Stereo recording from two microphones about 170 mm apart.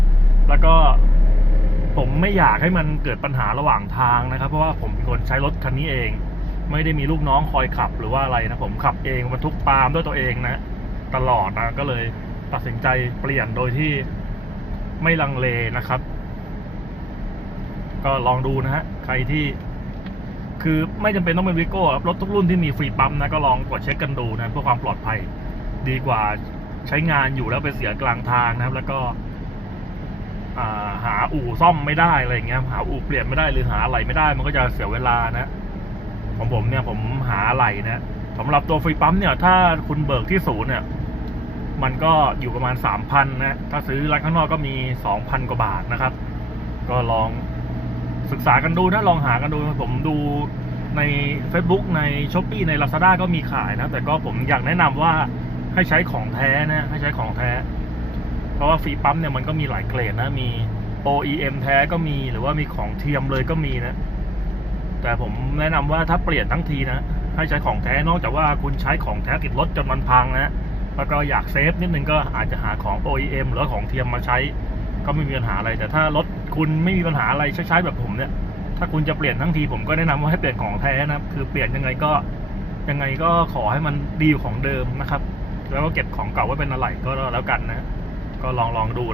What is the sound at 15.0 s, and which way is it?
Speech, 20° right (ahead or behind).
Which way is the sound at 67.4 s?
25° right (ahead or behind).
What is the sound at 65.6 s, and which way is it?
Speech, 20° right (ahead or behind).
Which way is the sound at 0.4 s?
20° right (ahead or behind).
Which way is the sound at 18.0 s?
20° right (ahead or behind).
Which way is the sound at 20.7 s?
25° right (ahead or behind).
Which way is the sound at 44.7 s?
20° right (ahead or behind).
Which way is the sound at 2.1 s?
20° right (ahead or behind).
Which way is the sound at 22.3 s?
25° right (ahead or behind).